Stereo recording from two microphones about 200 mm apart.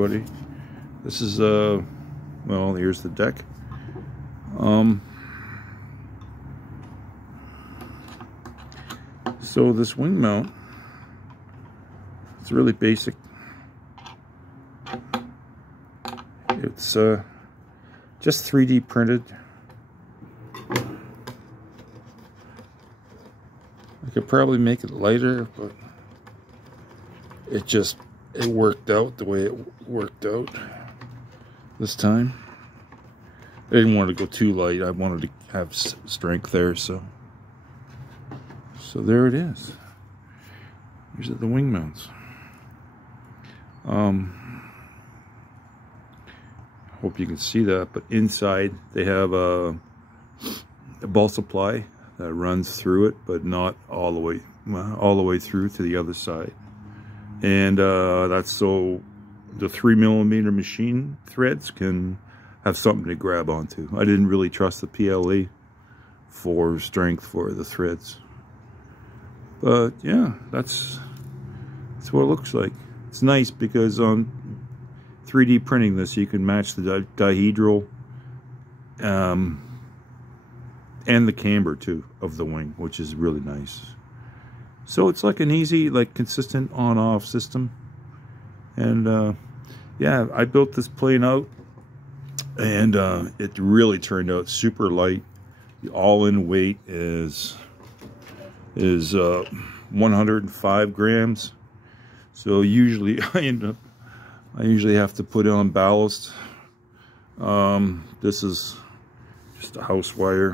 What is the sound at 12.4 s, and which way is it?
Speech, 10° right (ahead or behind).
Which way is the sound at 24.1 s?
25° right (ahead or behind).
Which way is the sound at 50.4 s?
20° right (ahead or behind).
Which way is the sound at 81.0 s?
15° right (ahead or behind).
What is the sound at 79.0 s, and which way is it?
Speech, 15° right (ahead or behind).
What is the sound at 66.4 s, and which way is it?
Speech, 15° right (ahead or behind).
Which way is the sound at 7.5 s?
25° right (ahead or behind).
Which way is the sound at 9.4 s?
10° right (ahead or behind).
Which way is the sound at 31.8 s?
20° right (ahead or behind).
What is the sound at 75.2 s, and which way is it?
Speech, 15° right (ahead or behind).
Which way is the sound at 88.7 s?
20° right (ahead or behind).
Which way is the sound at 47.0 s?
5° right (ahead or behind).